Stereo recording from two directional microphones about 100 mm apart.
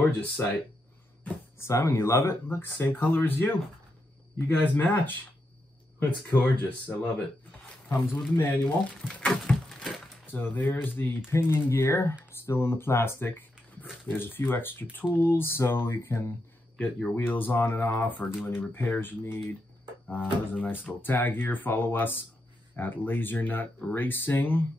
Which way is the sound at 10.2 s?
20° left (ahead or behind).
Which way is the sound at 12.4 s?
25° left (ahead or behind).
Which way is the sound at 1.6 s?
30° left (ahead or behind).